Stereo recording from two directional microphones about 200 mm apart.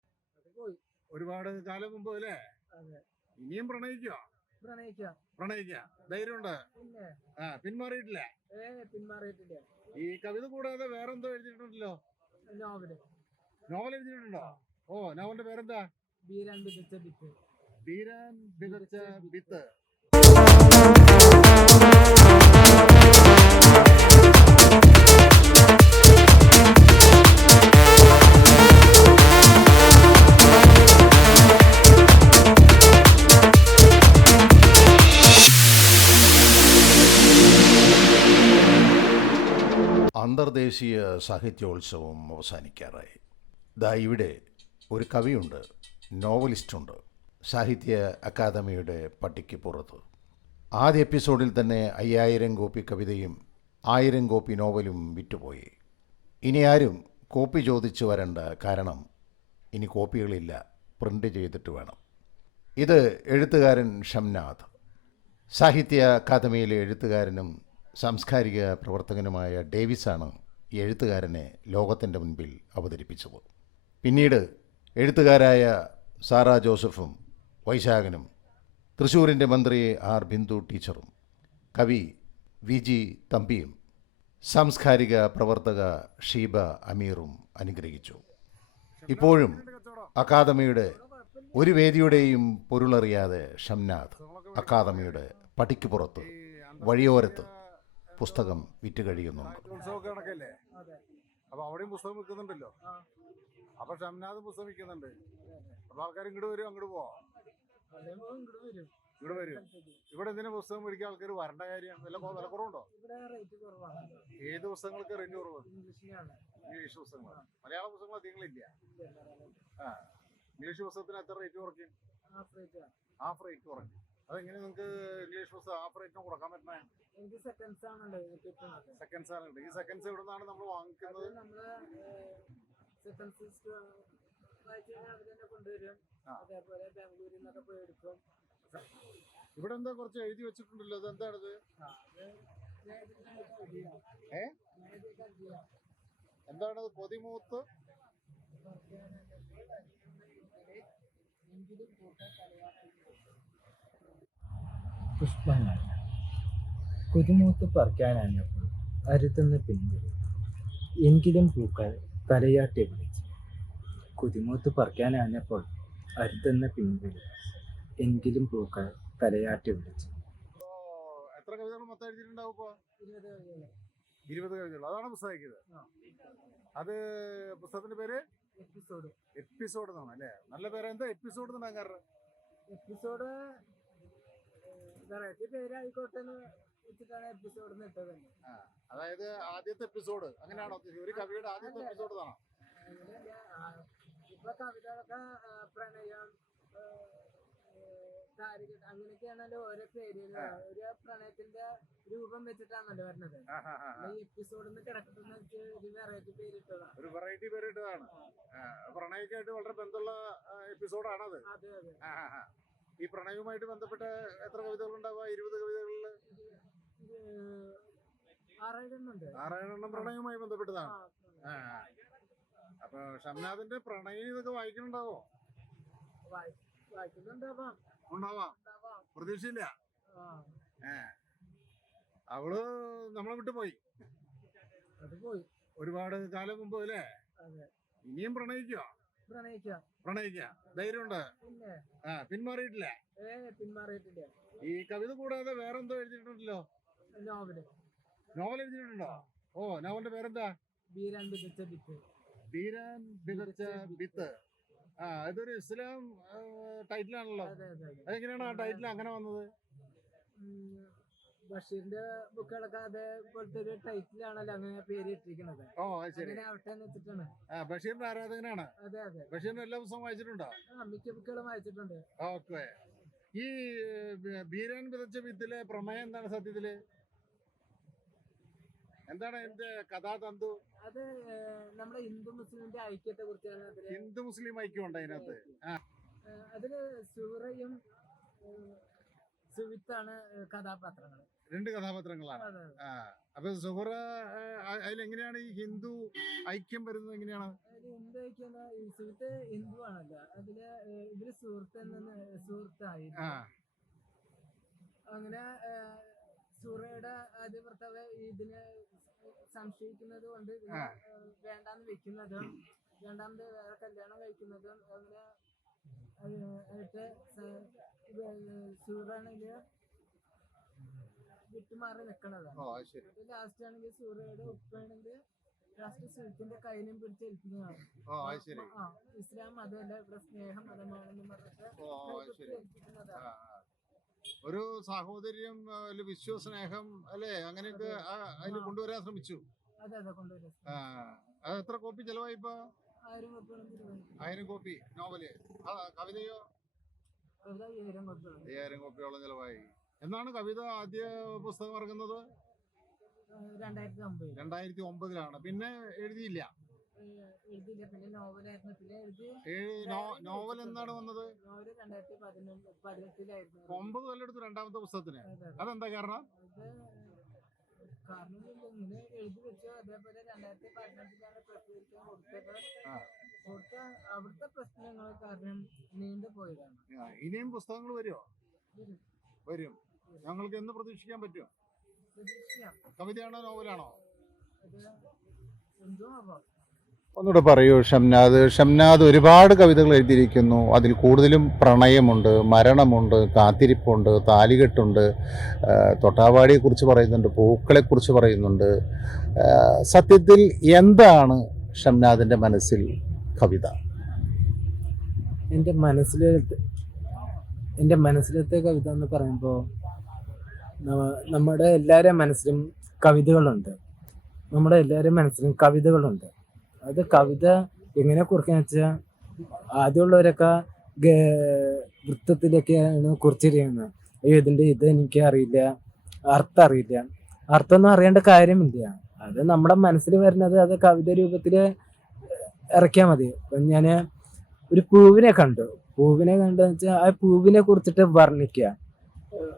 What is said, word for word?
ഒരുപാട് കാലം മുമ്പ് അല്ലേ? ഇനിയും പ്രണയിക്കുക പ്രണയിക്കുക ധൈര്യമുണ്ട്? ആ പിന്മാറിയിട്ടില്ല? പിന്മാറിയിട്ടില്ല. ഈ കവിത കൂടാതെ വേറെന്തോ എഴുതിയിട്ടുണ്ടല്ലോ? Novel novel എഴുതിയിട്ടുണ്ടോ? ഓ നോവലിന്റെ പേരെന്താ? ബീരാൻ വിതച്ച വിത്ത്. ബീരാൻ വിതച്ച വിത്ത്. അന്തർദേശീയ സാഹിത്യോത്സവം അവസാനിക്കാറായി. ദാ ഇവിടെ ഒരു കവിയുണ്ട്, നോവലിസ്റ്റുണ്ട്, സാഹിത്യ അക്കാദമിയുടെ പട്ടിക്ക് പുറത്ത്. ആദ്യ എപ്പിസോഡിൽ തന്നെ അയ്യായിരം കോപ്പി കവിതയും ആയിരം കോപ്പി നോവലും വിറ്റുപോയി. ഇനി ആരും കോപ്പി ചോദിച്ചു വരണ്ട, കാരണം ഇനി കോപ്പികളില്ല, പ്രിൻ്റ് ചെയ്തിട്ട് വേണം. ഇത് എഴുത്തുകാരൻ ഷംനാഥ്, സാഹിത്യ അക്കാദമിയിലെ എഴുത്തുകാരനും സാംസ്കാരിക പ്രവർത്തകനുമായ ഡേവിസാണ് ഈ എഴുത്തുകാരനെ ലോകത്തിൻ്റെ മുൻപിൽ അവതരിപ്പിച്ചത്. പിന്നീട് എഴുത്തുകാരായ സാറാ ജോസഫും വൈശാഖനും തൃശ്ശൂരിൻ്റെ മന്ത്രി ആർ ബിന്ദു ടീച്ചറും കവി വി ജി തമ്പിയും സാംസ്കാരിക പ്രവർത്തക ഷീബ അമീറും അനുഗ്രഹിച്ചു. ഇപ്പോഴും അക്കാദമിയുടെ ഒരു വേദിയുടെയും പൊരുളറിയാതെ ഷംനാഥ് അക്കാദമിയുടെ പടിക്ക് പുറത്ത് വഴിയോരത്ത് പുസ്തകം വിറ്റ് കഴിയുന്നുണ്ട്. അപ്പൊ അവിടെയും പുസ്തകം വിൽക്കുന്നുണ്ടല്ലോ. അപ്പൊ ഷംനാഥ് പുസ്തകം വിൽക്കുന്നുണ്ട്. അപ്പൊ ആൾക്കാർ ഇങ്ങോട്ട് വരും, അങ്ങോട്ട് പോവാം, ഇവിടെ വരും. ഇവിടെ എന്തിനാ പുസ്തകം മേടിക്കാൻ ആൾക്കാർ വരേണ്ട കാര്യം? വില വില കുറവുണ്ടോ? ഏത് പുസ്തകങ്ങൾക്ക് റേറ്റ് കുറവ്? ഇംഗ്ലീഷ് പുസ്തകങ്ങൾ. മലയാള പുസ്തകങ്ങൾ അധികങ്ങളില്ല. ആ ഇംഗ്ലീഷ് പുസ്തകത്തിന് എത്ര റേറ്റ് കുറയ്ക്കും? ഹാഫ് റേറ്റ് കുറയ്ക്കും. അതെങ്ങനെ നിങ്ങൾക്ക് ഇംഗ്ലീഷ് പുസ്തകം ഹാഫ് റേറ്റിന് കുറക്കാൻ പറ്റണേ? സെക്കൻഡ്സ് ആണ്. ഈ സെക്കൻഡ്സ് എവിടെ നിന്നാണ് നമ്മൾ വാങ്ങിക്കുന്നത്? ഇവിടെ എന്താ കുറച്ച് എഴുതി വെച്ചിട്ടുണ്ടല്ലോ, അത് എന്താണത്? ഏ എന്താണത്? കൊതിമൂത്ത് പുഷ്പങ്ങൾ കൊതിമൂത്ത് പറിക്കാനപ്പോൾ അരുതെന്ന് പിന്തിരി, എങ്കിലും പൂക്കൾ തലയാട്ടി വിളിച്ചു. കൊതിമൂത്ത് പറിക്കാനപ്പോൾ അരുതെന്ന് പിന്തിരി, എങ്കിലും പൂക്കൾ തലയാട്ടി വിളിച്ചു. എത്ര കവിതകൾ മൊത്തം എഴുതിയിട്ടുണ്ടാവും ഇപ്പൊ? ഇരുപത് കവിതകൾ. അതാണ് പുസ്തകം. അത് പുസ്തകത്തിന്റെ പേര് എപ്പിസോഡ്. എപ്പിസോഡ് എന്നാണ് അല്ലേ? നല്ല പേര്. എന്താ എപ്പിസോഡ് എന്നാണ് കാരണം? എപ്പിസോഡ് പേരായിക്കോട്ടെ വെച്ചിട്ടാണ് എപ്പിസോഡ് ഇട്ടത്. അതായത് ആദ്യത്തെ എപ്പിസോഡ് അങ്ങനെയാണോ? ഒരു കവിയുടെ ആദ്യത്തെ എപ്പിസോഡ് ആണോ? ഇപ്പൊ കവിതകളൊക്കെ പ്രണയം, താരിക അങ്ങനെയൊക്കെയാണല്ലോ ഓരോ പേരുകൾ. ഒരു പ്രണയത്തിന്റെ രൂപം വെച്ചിട്ടാണല്ലോ വരുന്നത്. ഈ എപ്പിസോഡിന്ന് കിടക്കുന്ന ഒരു വെറൈറ്റി പേരിട്ടതാണ്. ഒരു വെറൈറ്റി പേരിട്ടതാണ്. പ്രണയക്കായിട്ട് വളരെ ബന്ധമുള്ള എപ്പിസോഡാണത്. അതെ അതെ. ഈ പ്രണയവുമായിട്ട് ബന്ധപ്പെട്ട എത്ര കവിതകൾ ഉണ്ടാവുക? ഇരുപത് കവിതകളിൽ ആറേഴെണ്ണം പ്രണയവുമായി ബന്ധപ്പെട്ടതാണ്. അപ്പൊ ഷംനാഥിന്റെ പ്രണയം ഇതൊക്കെ വായിക്കുന്നുണ്ടാവോ? ഉണ്ടാവാം, പ്രതീക്ഷയില്ല. അവള് നമ്മളെ വിട്ടു പോയി അത് പോയി ഒരുപാട് കാലം മുമ്പ് അല്ലേ? ഇനിയും പ്രണയിക്കുക പ്രണയിക്കുക ധൈര്യമുണ്ട്? ആ പിന്മാറിയിട്ടില്ല പിന്മാറിയിട്ടില്ല ഈ കവിത കൂടാതെ വേറെന്തോ എഴുതിയിട്ടുണ്ടല്ലോ? Novel novel എഴുതിയിട്ടുണ്ടോ? ഓ നോവലിന്റെ പേരെന്താ? ബീരാൻ വിതച്ച വിത്ത്. ബീരാൻ വിതച്ച വിത്ത്. ആ ഇതൊരു ഇസ്ലാം ടൈറ്റിലാണല്ലോ. അതെങ്ങനെയാണ് ആ ടൈറ്റിൽ അങ്ങനെ വന്നത്? ബഷീറിന്റെ ബുക്കുകളൊക്കെ അതേപോലത്തെ ഒരു ടൈറ്റിലാണല്ലോ അങ്ങനെ പേര് ഇട്ടിരിക്കുന്നത്. ഓ ശരി, വെച്ചിട്ടാണ്. ബഷീറിന്റെ ആരാധകനാണ്? അതെ അതെ. ബഷീറിന്റെ എല്ലാ പുസ്തകം വായിച്ചിട്ടുണ്ടോ? മിക്ക ബുക്കുകളും വായിച്ചിട്ടുണ്ട്. ഓക്കെ. ഈ ബീരാൻ വിതച്ച വിത്തിലെ പ്രമേയം എന്താണ് സത്യത്തില്? എന്താണ് എന്റെ കഥാതന്തു? അത് നമ്മുടെ ഹിന്ദു മുസ്ലിമിന്റെ ഐക്യത്തെ കുറിച്ചാണ്. ഹിന്ദു മുസ്ലിം ഐക്യം ഉണ്ട് അതിനകത്ത്. അതില് സൂറയും സുവിത്താണ് കഥാപാത്രങ്ങൾ. രണ്ട് കഥാപാത്രങ്ങളാണ്. ആ അപ്പൊ സുഹറ അതിലെങ്ങനെയാണ് ഈ ഹിന്ദു ഐക്യം വരുന്നത്? എങ്ങനെയാണ് ഹിന്ദു ഐക്യം? സുഹൃത്ത് ഹിന്ദു ആണല്ലോ. അതില് ഇവര് സുഹൃത്ത് സുഹൃത്തായി അങ്ങനെ സൂറയുടെ ആദ്യ ഭർത്താവ് ഇതിനെ സംശയിക്കുന്നത് കൊണ്ട് വേണ്ടാന്ന് വെക്കുന്നതും രണ്ടാമത് വേറെ കല്യാണം കഴിക്കുന്നതും അങ്ങനെ ആയിട്ട് സൂറാണെങ്കില് വിട്ടുമാറി നിക്കണതാണ്. ലാസ്റ്റ് ആണെങ്കിൽ സൂറയുടെ ഉപ്പാണെങ്കിൽ ലാസ്റ്റ് സുഹൃത്തിന്റെ കയ്യിലും പിടിച്ചേൽപ്പിക്കുന്നതാണ്. ആ ഇസ്ലാം മതമല്ല, ഇവിടെ സ്നേഹ മതമാണെന്ന് പറഞ്ഞിട്ട് ഏൽപ്പിക്കുന്നതാണ്. ഒരു സാഹോദര്യം, വിശ്വസ്നേഹം അല്ലെ, അങ്ങനെയൊക്കെ അതിൽ കൊണ്ടുവരാൻ ശ്രമിച്ചു. അതെ അതെ കൊണ്ടുവരാൻ. അത് എത്ര കോപ്പി ചെലവായി ഇപ്പൊ? ആയിരം കോപ്പി. ആയിരം കോപ്പി നോവല്. കവിതയോ? അയ്യായിരം കോപ്പിയോളം ചെലവായി. എന്നാണ് കവിത ആദ്യ പുസ്തകം ഇറങ്ങുന്നത്? രണ്ടായിരത്തി ഒമ്പത് രണ്ടായിരത്തി ഒമ്പതിലാണ്. പിന്നെ എഴുതിയില്ല? നോവൽ എന്നാണ് വന്നത്? ഒമ്പത് കൊല്ലം എടുത്തു രണ്ടാമത്തെ പുസ്തകത്തിന്. അതെന്താ കാരണം? കാരണം ഇങ്ങനെ എഴുതി വെച്ചു. അതേപോലെ രണ്ടായിരത്തി പതിനഞ്ചിലാണ് പ്രസിദ്ധീകരിക്കാൻ കൊടുത്തത്. കൊടുത്ത അവിടുത്തെ പ്രശ്നങ്ങൾ കാരണം നീണ്ടു പോയതാണ്. ഇനിയും പുസ്തകങ്ങൾ വരുമോ? വരും. ഞങ്ങൾക്ക് എന്ന് പ്രതീക്ഷിക്കാൻ പറ്റുമോ? പ്രതീക്ഷിക്കാം. കവിതയാണോ നോവലാണോ? എന്തോ ആവാം. ഒന്നുകൂടെ പറയൂ ഷംനാദ്. ഷംനാദ് ഒരുപാട് കവിതകൾ എഴുതിയിരിക്കുന്നു. അതിൽ കൂടുതലും പ്രണയമുണ്ട്, മരണമുണ്ട്, കാത്തിരിപ്പുണ്ട്, താലികെട്ടുണ്ട്, തൊട്ടാവാടിയെക്കുറിച്ച് പറയുന്നുണ്ട്, പൂക്കളെക്കുറിച്ച് പറയുന്നുണ്ട്. സത്യത്തിൽ എന്താണ് ഷംനാദിൻ്റെ മനസ്സിൽ കവിത? എൻ്റെ മനസ്സിലത്തെ എൻ്റെ മനസ്സിലത്തെ കവിത എന്ന് പറയുമ്പോൾ നമ്മുടെ എല്ലാവരുടെയും മനസ്സിലും കവിതകളുണ്ട്. നമ്മുടെ എല്ലാവരുടെയും മനസ്സിലും കവിതകളുണ്ട്. അത് കവിത എങ്ങനെ കുറിക്കാന്ന് വെച്ചാൽ ആദ്യമുള്ളവരൊക്കെ വൃത്തത്തിലൊക്കെയാണ് കുറിച്ചിരിക്കുന്നത്. അയ്യോ ഇതിൻ്റെ ഇത് എനിക്ക് അറിയില്ല, അർത്ഥം അറിയില്ല. അർത്ഥമൊന്നും അറിയേണ്ട കാര്യമില്ല. അത് നമ്മുടെ മനസ്സിൽ വരുന്നത് അത് കവിത രൂപത്തിൽ ഇറക്കിയാൽ മതി. അപ്പം ഞാൻ ഒരു പൂവിനെ കണ്ടു. പൂവിനെ കണ്ടെന്ന് വെച്ചാൽ ആ പൂവിനെ കുറിച്ചിട്ട് വർണ്ണിക്കുക.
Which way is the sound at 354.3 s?
5° right (ahead or behind).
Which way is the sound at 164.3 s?
5° right (ahead or behind).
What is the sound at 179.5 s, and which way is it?
Speech, 10° left (ahead or behind).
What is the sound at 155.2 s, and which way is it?
Speech, 5° right (ahead or behind).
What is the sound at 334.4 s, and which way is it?
Speech, centre (ahead or behind).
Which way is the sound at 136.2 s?
15° left (ahead or behind).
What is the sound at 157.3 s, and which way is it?
Speech, 5° right (ahead or behind).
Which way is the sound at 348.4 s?
5° right (ahead or behind).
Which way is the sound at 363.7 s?
5° right (ahead or behind).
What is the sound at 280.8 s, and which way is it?
Speech, 25° left (ahead or behind).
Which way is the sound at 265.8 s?
5° right (ahead or behind).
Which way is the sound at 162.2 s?
5° right (ahead or behind).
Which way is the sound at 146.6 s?
5° left (ahead or behind).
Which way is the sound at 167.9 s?
5° right (ahead or behind).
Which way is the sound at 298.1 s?
Centre (ahead or behind).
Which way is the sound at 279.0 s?
5° right (ahead or behind).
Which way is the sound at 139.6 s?
25° left (ahead or behind).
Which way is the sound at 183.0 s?
5° right (ahead or behind).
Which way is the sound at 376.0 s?
20° left (ahead or behind).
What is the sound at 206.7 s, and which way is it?
Speech, 10° left (ahead or behind).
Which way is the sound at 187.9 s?
15° left (ahead or behind).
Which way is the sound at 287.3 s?
5° left (ahead or behind).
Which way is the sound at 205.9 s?
25° left (ahead or behind).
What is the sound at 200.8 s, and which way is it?
Speech, 30° left (ahead or behind).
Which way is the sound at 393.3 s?
Centre (ahead or behind).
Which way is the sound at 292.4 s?
20° left (ahead or behind).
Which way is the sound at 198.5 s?
5° left (ahead or behind).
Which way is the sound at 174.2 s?
5° left (ahead or behind).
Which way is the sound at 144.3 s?
15° left (ahead or behind).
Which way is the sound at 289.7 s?
30° left (ahead or behind).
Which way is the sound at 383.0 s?
Centre (ahead or behind).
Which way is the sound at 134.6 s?
25° left (ahead or behind).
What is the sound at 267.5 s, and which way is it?
Speech, centre (ahead or behind).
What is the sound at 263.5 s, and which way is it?
Speech, 30° left (ahead or behind).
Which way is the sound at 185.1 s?
5° left (ahead or behind).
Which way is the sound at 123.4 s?
10° left (ahead or behind).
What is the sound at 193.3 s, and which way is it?
Speech, 10° left (ahead or behind).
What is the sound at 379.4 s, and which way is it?
Speech, 10° right (ahead or behind).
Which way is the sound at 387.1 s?
Centre (ahead or behind).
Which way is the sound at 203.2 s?
10° left (ahead or behind).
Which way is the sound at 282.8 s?
30° left (ahead or behind).